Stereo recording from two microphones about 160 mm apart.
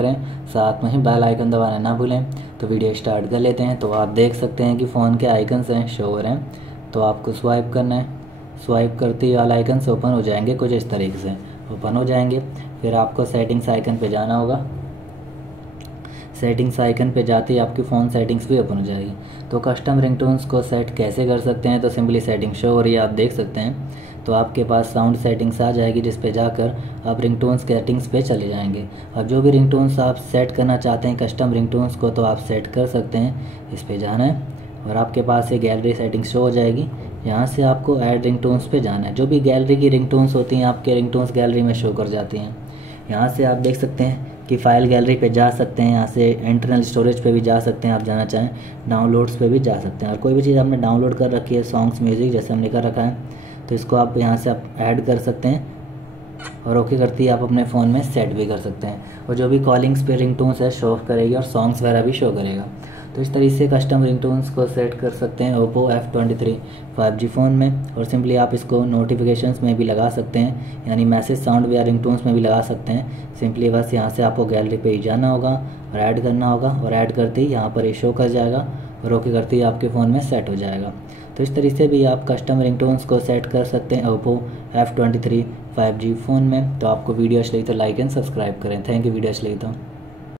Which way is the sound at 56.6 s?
50° right (ahead or behind).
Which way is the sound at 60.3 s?
35° right (ahead or behind).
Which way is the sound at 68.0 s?
50° right (ahead or behind).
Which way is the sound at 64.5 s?
10° right (ahead or behind).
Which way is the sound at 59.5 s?
55° right (ahead or behind).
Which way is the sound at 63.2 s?
35° right (ahead or behind).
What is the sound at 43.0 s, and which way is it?
Speech, 60° right (ahead or behind).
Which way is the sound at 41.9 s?
35° right (ahead or behind).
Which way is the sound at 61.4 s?
45° right (ahead or behind).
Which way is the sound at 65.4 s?
45° right (ahead or behind).